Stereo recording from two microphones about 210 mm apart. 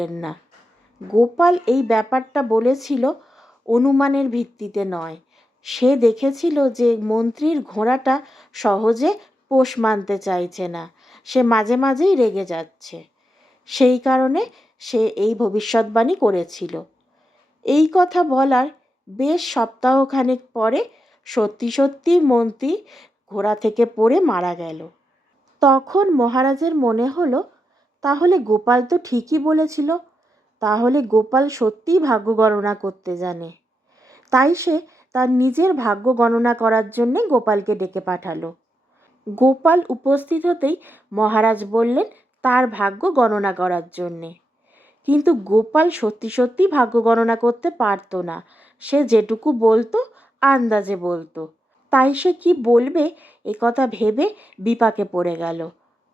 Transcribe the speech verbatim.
না। গোপাল এই ব্যাপারটা বলেছিল অনুমানের ভিত্তিতে নয়। সে দেখেছিল যে মন্ত্রীর ঘোড়াটা সহজে পোষ মানতে চাইছে না, সে মাঝে মাঝেই রেগে যাচ্ছে। সেই কারণে সে এই ভবিষ্যৎবাণী করেছিল। এই কথা বলার বেশ সপ্তাহখানেক পরে সত্যি সত্যি মন্ত্রী ঘোড়া থেকে পড়ে মারা গেল। তখন মহারাজের মনে হলো তাহলে গোপাল তো ঠিকই বলেছিল, তাহলে গোপাল সত্যিই ভাগ্য গণনা করতে জানে। তাই সে তার নিজের ভাগ্য গণনা করার জন্যে গোপালকে ডেকে পাঠালো। গোপাল উপস্থিত হতেই মহারাজ বললেন তার ভাগ্য গণনা করার জন্যে। কিন্তু গোপাল সত্যি সত্যি ভাগ্য গণনা করতে পারতো না। সে যেটুকু বলতো আন্দাজে বলতো। তাই সে কি বলবে এ কথা ভেবে বিপাকে পড়ে গেল।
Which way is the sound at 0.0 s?
Centre (ahead or behind).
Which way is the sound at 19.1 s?
Centre (ahead or behind).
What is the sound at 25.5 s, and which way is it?
A woman's voice, 20° right (ahead or behind).